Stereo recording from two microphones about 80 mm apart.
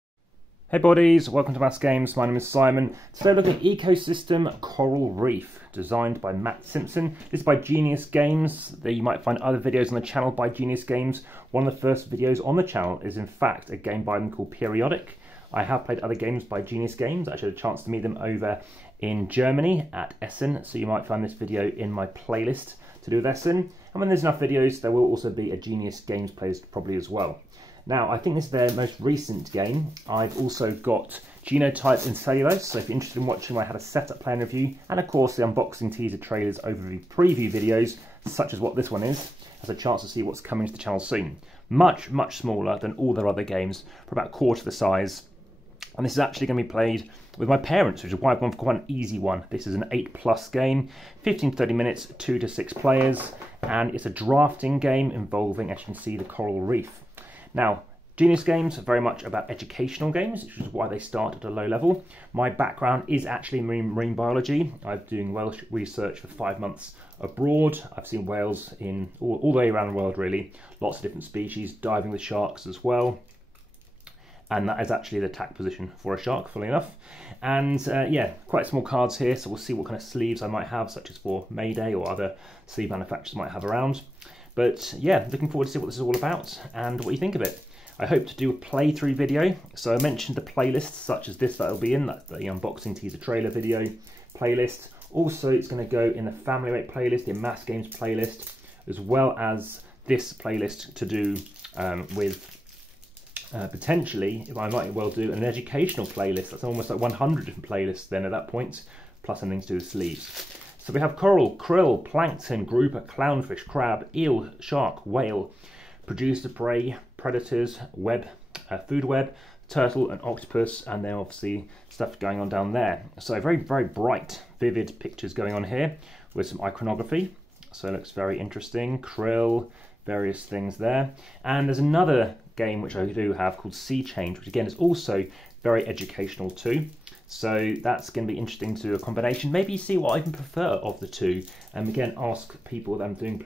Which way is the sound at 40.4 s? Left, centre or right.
Centre.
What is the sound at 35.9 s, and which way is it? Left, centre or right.
Speech, right.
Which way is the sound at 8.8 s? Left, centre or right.
Centre.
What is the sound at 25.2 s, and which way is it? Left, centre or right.
Speech, right.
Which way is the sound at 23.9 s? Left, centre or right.
Right.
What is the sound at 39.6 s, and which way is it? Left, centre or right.
Speech, right.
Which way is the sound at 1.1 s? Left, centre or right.
Centre.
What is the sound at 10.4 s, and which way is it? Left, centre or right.
Speech, right.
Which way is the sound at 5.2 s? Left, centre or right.
Right.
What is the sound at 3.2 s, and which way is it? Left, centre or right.
Speech, right.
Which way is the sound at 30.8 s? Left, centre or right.
Right.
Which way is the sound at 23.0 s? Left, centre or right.
Right.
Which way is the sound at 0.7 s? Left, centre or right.
Centre.